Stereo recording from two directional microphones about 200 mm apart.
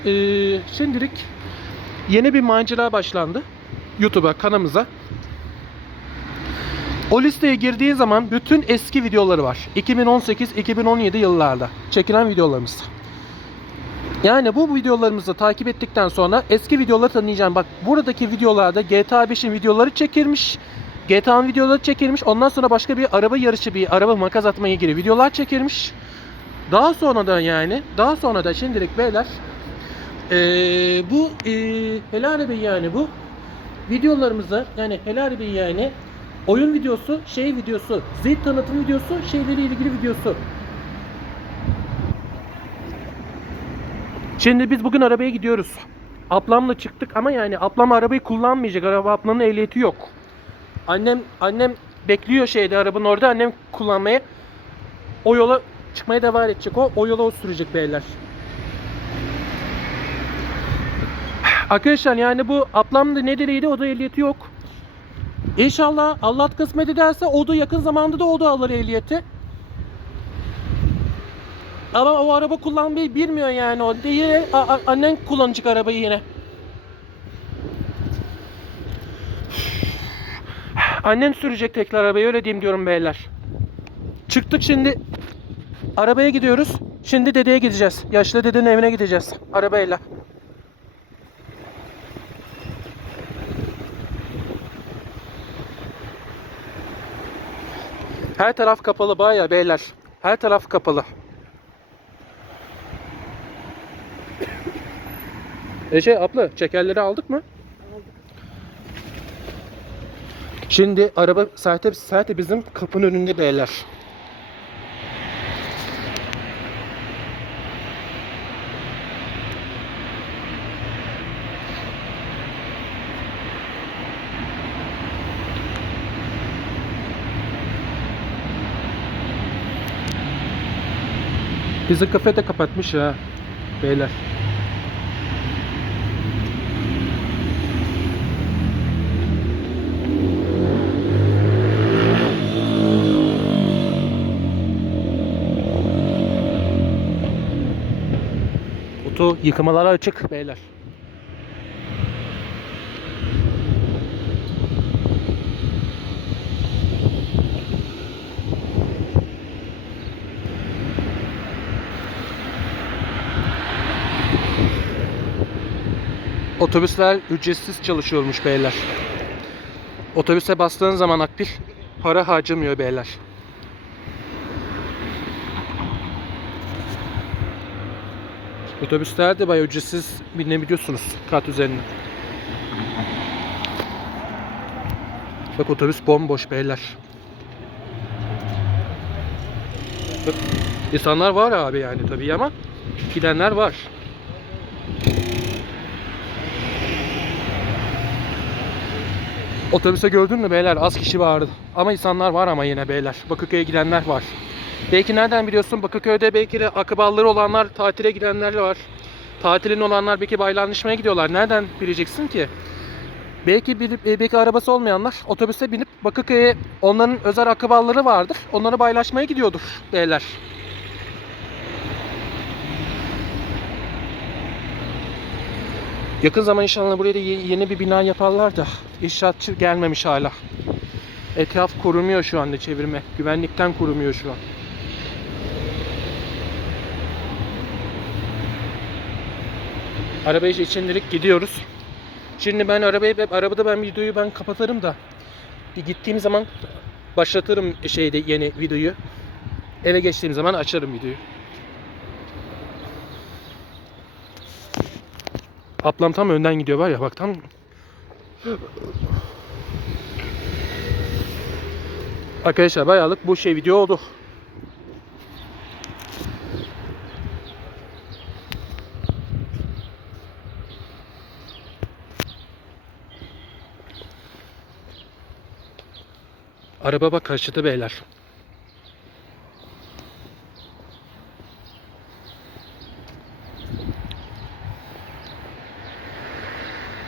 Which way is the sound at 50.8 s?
25° left (ahead or behind).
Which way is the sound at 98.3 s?
10° left (ahead or behind).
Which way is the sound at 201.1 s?
20° left (ahead or behind).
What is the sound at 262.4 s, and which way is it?
Speech, 10° right (ahead or behind).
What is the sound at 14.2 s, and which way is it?
Speech, 15° left (ahead or behind).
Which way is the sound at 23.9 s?
10° left (ahead or behind).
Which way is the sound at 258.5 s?
25° right (ahead or behind).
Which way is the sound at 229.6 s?
10° left (ahead or behind).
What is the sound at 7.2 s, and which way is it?
Speech, 5° left (ahead or behind).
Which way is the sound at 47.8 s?
10° left (ahead or behind).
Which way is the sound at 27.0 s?
10° left (ahead or behind).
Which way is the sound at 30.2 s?
20° left (ahead or behind).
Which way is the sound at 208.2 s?
25° right (ahead or behind).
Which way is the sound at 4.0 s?
35° right (ahead or behind).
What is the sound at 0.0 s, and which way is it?
Speech, 25° left (ahead or behind).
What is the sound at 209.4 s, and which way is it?
Speech, 5° right (ahead or behind).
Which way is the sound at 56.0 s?
20° left (ahead or behind).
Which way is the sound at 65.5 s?
30° left (ahead or behind).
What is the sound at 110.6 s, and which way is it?
Speech, 15° right (ahead or behind).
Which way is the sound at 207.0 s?
Centre (ahead or behind).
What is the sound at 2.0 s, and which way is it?
Speech, 35° right (ahead or behind).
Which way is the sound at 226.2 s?
10° right (ahead or behind).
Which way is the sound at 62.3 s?
Centre (ahead or behind).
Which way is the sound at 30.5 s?
35° left (ahead or behind).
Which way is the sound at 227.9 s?
25° left (ahead or behind).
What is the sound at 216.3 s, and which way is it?
Speech, 15° left (ahead or behind).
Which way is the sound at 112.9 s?
40° right (ahead or behind).